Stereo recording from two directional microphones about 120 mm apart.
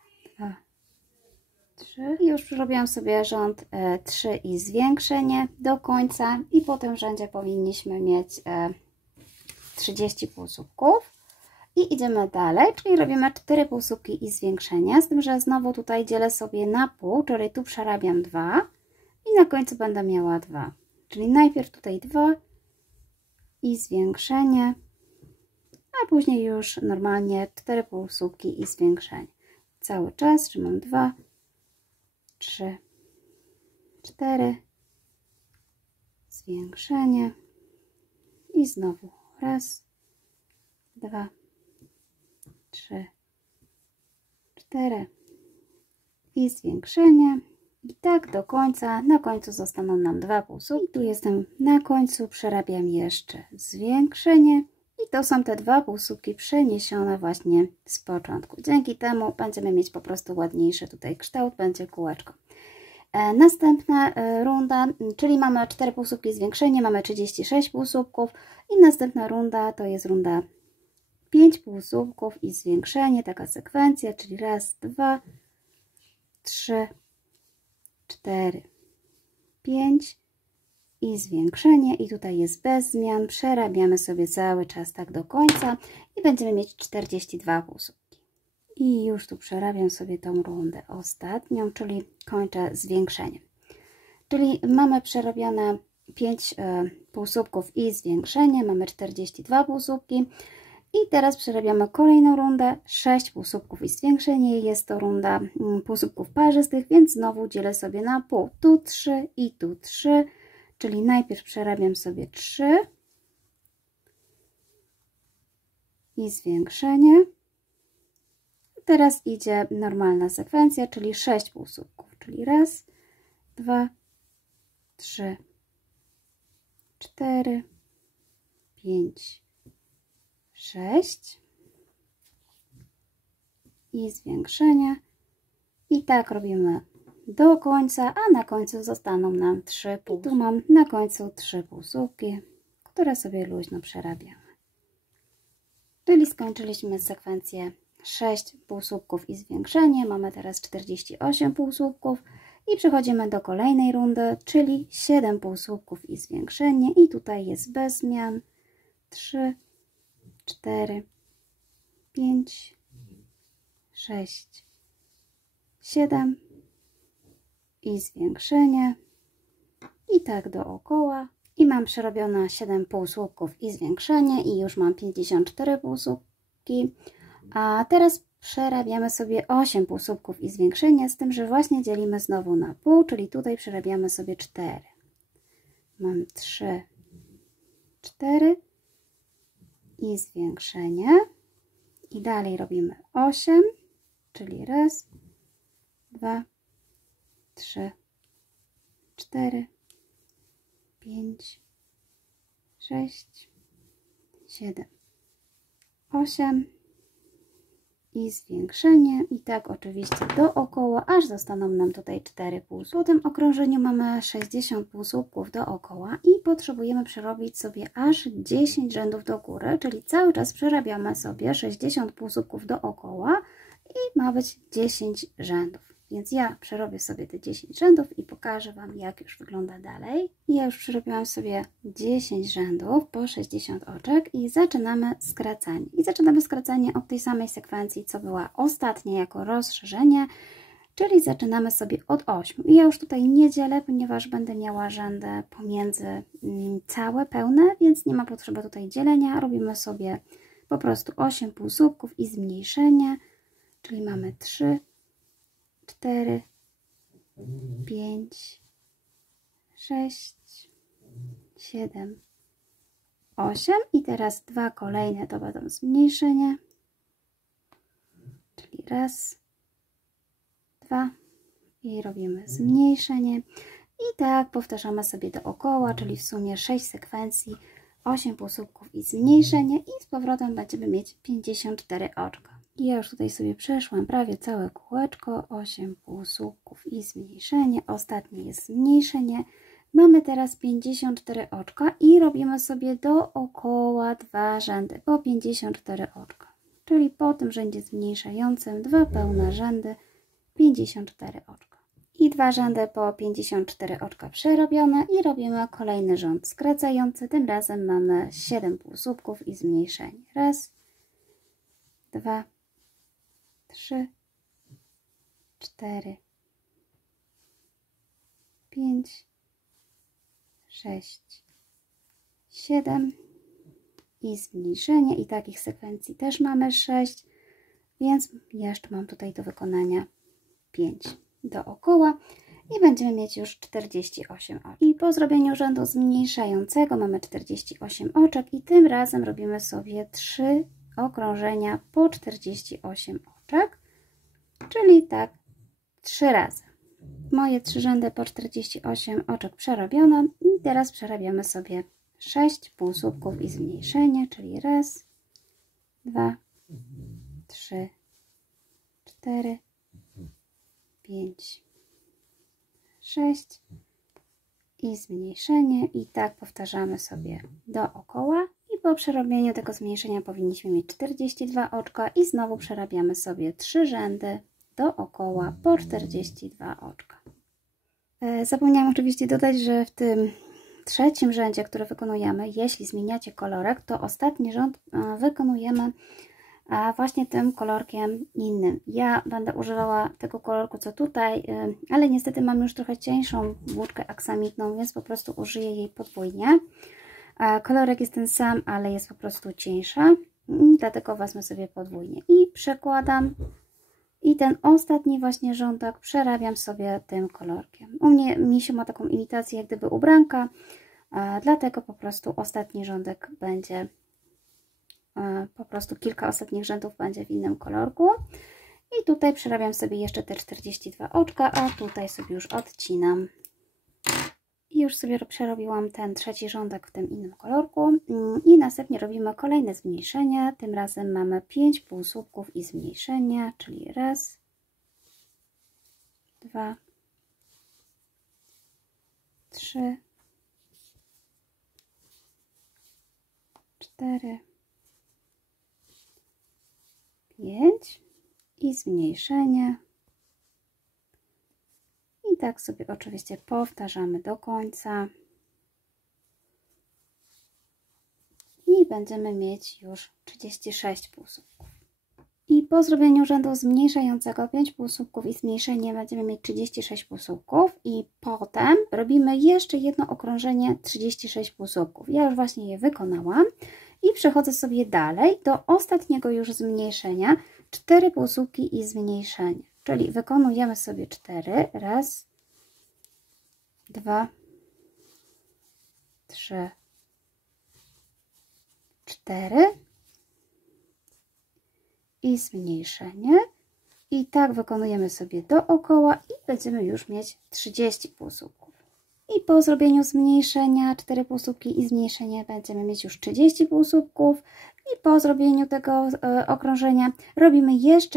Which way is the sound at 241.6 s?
30° right (ahead or behind).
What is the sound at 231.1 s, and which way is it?
Speech, 30° right (ahead or behind).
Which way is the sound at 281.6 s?
25° right (ahead or behind).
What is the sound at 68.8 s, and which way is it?
Speech, 25° right (ahead or behind).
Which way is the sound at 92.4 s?
25° right (ahead or behind).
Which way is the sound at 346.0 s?
25° right (ahead or behind).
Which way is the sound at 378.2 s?
20° right (ahead or behind).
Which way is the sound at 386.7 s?
15° right (ahead or behind).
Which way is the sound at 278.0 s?
20° right (ahead or behind).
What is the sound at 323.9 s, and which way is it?
Speech, 30° right (ahead or behind).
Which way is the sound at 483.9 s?
30° right (ahead or behind).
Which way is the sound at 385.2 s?
30° right (ahead or behind).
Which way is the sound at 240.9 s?
40° right (ahead or behind).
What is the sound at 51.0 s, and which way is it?
Speech, 30° right (ahead or behind).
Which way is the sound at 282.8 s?
35° right (ahead or behind).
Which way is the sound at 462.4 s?
30° right (ahead or behind).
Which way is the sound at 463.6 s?
40° right (ahead or behind).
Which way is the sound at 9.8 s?
25° right (ahead or behind).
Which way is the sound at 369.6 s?
20° right (ahead or behind).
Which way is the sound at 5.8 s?
40° right (ahead or behind).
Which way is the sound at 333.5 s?
20° right (ahead or behind).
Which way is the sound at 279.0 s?
35° right (ahead or behind).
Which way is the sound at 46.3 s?
25° right (ahead or behind).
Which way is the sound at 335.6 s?
40° right (ahead or behind).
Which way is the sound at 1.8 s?
20° right (ahead or behind).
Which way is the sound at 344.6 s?
30° right (ahead or behind).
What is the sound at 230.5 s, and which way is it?
Speech, 30° right (ahead or behind).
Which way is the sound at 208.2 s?
30° right (ahead or behind).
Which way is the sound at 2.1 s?
25° right (ahead or behind).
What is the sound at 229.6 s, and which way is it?
Speech, 10° right (ahead or behind).